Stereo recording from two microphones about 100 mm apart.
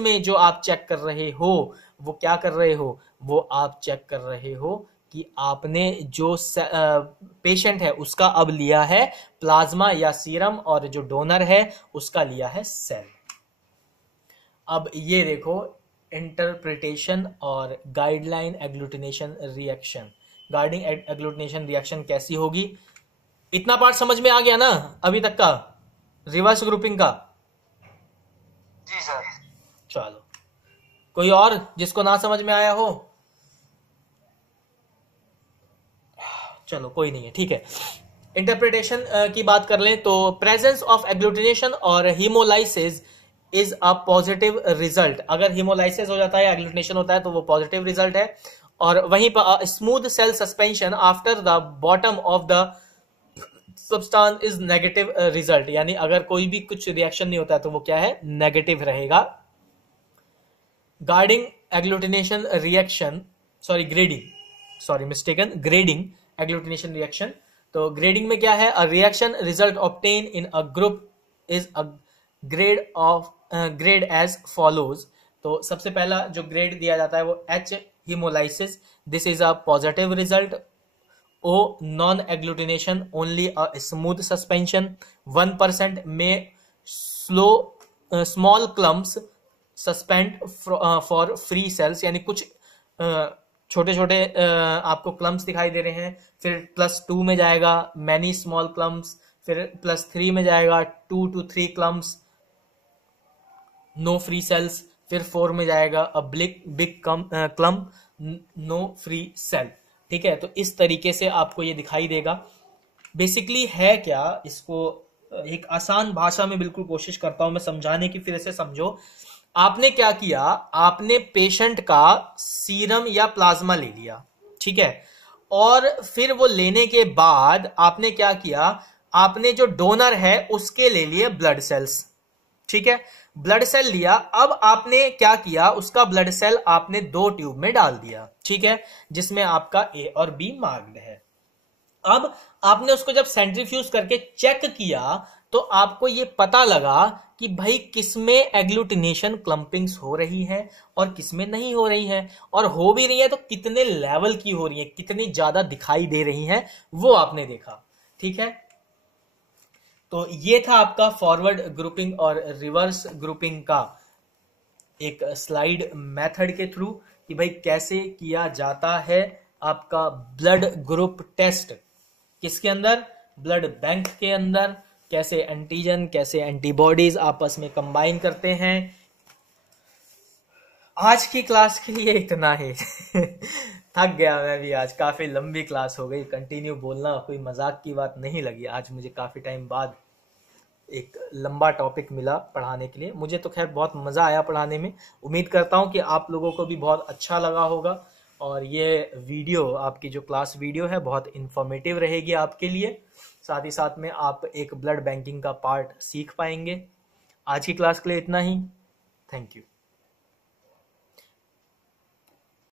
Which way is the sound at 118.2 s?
60° right (ahead or behind).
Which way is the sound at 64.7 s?
50° right (ahead or behind).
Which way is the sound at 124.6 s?
60° right (ahead or behind).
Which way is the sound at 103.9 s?
60° right (ahead or behind).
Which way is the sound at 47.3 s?
45° right (ahead or behind).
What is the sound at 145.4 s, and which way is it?
Speech, 50° right (ahead or behind).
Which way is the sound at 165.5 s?
70° right (ahead or behind).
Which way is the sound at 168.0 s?
50° right (ahead or behind).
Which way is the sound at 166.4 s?
30° right (ahead or behind).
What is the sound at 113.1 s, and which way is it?
Speech, 60° right (ahead or behind).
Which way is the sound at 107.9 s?
50° right (ahead or behind).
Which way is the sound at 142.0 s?
85° right.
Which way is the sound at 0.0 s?
45° right (ahead or behind).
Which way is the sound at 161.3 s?
90° right.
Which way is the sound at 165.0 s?
90° right.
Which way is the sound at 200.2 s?
10° right (ahead or behind).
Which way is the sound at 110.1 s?
90° right.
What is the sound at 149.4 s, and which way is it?
Speech, 45° right (ahead or behind).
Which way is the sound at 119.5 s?
60° right (ahead or behind).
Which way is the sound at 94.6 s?
45° right (ahead or behind).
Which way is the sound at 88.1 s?
60° right (ahead or behind).